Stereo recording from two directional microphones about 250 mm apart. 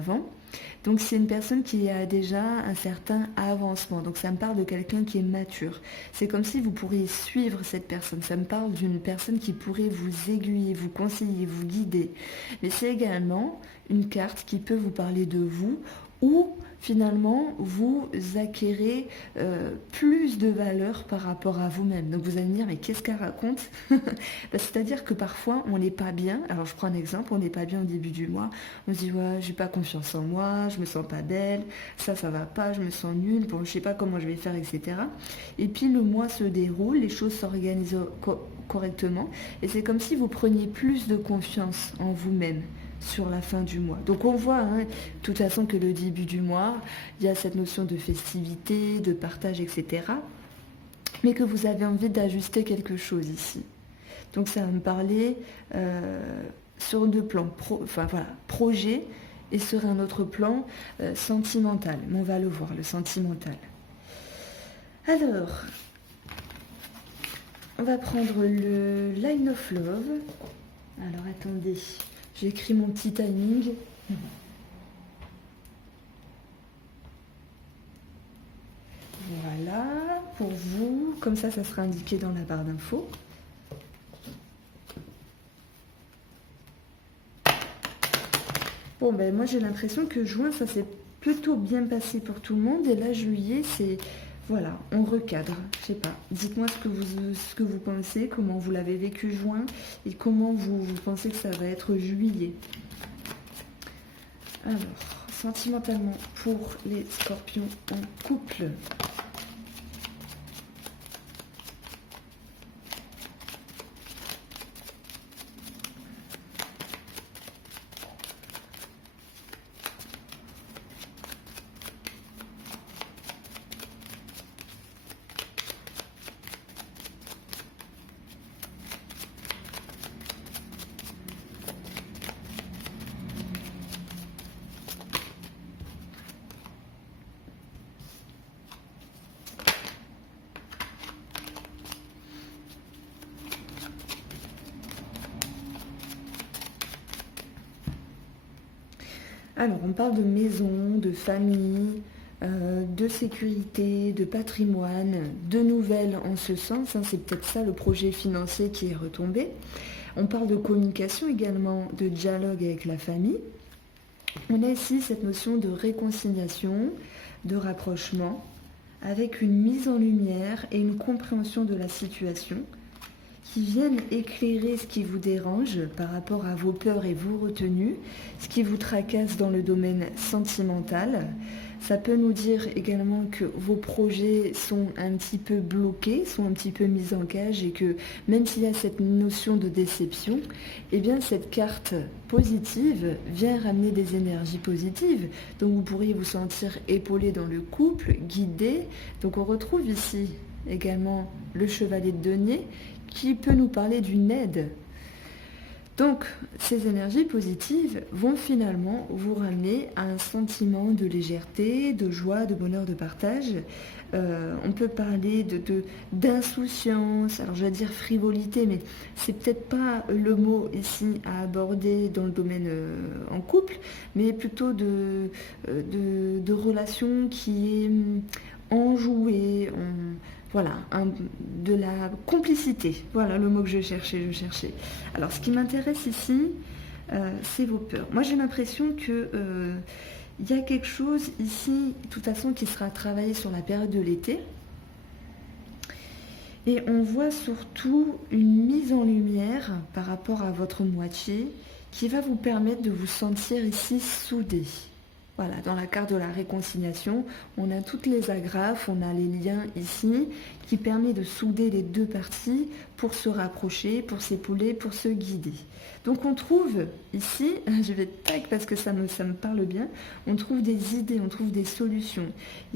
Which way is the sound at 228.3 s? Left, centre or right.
Left.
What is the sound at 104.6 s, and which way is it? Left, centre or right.
Speech, left.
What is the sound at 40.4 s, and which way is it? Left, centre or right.
Speech, left.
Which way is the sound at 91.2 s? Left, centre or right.
Left.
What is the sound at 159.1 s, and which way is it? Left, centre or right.
Speech, left.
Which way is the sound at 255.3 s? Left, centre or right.
Left.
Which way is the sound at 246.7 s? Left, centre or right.
Left.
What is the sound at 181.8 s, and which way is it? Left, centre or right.
Speech, left.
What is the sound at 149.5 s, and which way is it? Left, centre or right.
Speech, left.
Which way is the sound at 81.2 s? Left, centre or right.
Left.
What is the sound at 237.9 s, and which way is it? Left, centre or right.
A woman's voice, left.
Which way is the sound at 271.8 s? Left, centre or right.
Left.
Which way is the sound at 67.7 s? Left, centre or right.
Left.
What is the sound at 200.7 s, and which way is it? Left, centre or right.
A woman's voice, left.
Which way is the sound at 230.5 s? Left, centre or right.
Left.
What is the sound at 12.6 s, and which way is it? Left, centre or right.
A woman's voice, left.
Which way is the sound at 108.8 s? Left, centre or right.
Left.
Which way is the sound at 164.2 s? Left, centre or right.
Left.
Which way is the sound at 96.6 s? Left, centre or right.
Left.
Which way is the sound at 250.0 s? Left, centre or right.
Left.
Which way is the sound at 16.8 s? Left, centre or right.
Left.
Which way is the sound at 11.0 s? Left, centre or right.
Left.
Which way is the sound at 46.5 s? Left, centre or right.
Left.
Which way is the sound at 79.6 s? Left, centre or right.
Left.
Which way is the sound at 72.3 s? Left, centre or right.
Left.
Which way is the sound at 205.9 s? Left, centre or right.
Left.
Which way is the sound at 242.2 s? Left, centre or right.
Left.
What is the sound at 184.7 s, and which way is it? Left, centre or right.
A woman's voice, left.